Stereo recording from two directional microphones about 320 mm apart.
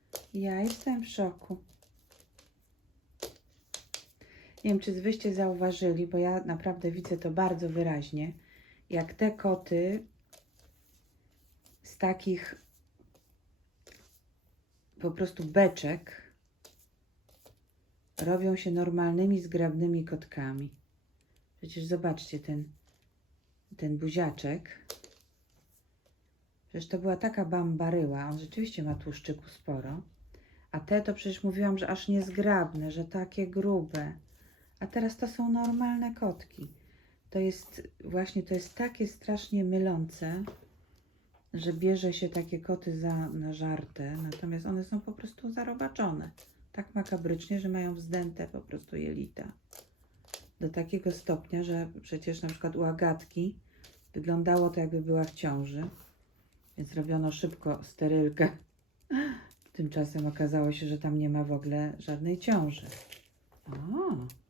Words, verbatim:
Ja jestem w szoku. Nie wiem, czy wyście zauważyli, bo ja naprawdę widzę to bardzo wyraźnie, jak te koty z takich po prostu beczek robią się normalnymi, zgrabnymi kotkami. Przecież zobaczcie ten, ten buziaczek. Przecież to była taka bambaryła. On rzeczywiście ma tłuszczyku sporo. A te to przecież mówiłam, że aż niezgrabne, że takie grube. A teraz to są normalne kotki. To jest właśnie, to jest takie strasznie mylące, że bierze się takie koty za na żartę, natomiast one są po prostu zarobaczone. Tak makabrycznie, że mają wzdęte po prostu jelita. Do takiego stopnia, że przecież na przykład u Agatki wyglądało to, jakby była w ciąży. Więc robiono szybko sterylkę. Tymczasem okazało się, że tam nie ma w ogóle żadnej ciąży. O,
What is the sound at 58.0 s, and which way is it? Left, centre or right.
Speech, right.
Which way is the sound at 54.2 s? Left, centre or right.
Centre.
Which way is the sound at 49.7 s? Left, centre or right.
Centre.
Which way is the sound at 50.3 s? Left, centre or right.
Centre.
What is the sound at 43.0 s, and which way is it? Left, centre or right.
Speech, centre.